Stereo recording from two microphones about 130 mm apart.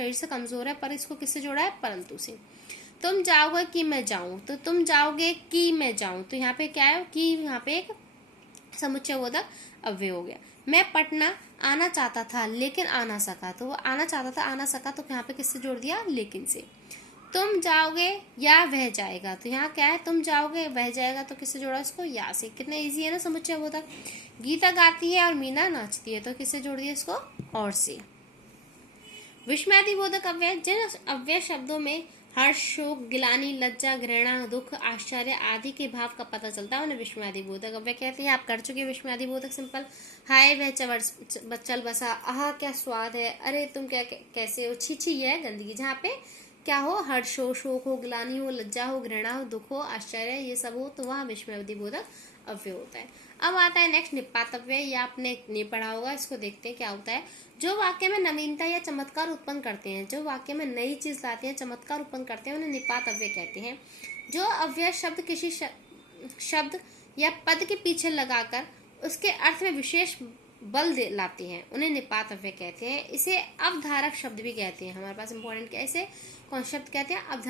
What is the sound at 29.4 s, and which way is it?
A woman's voice, 40° left (ahead or behind).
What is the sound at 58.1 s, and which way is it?
A woman's voice, 30° left (ahead or behind).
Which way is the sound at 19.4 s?
30° left (ahead or behind).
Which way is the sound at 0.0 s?
30° left (ahead or behind).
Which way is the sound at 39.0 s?
35° left (ahead or behind).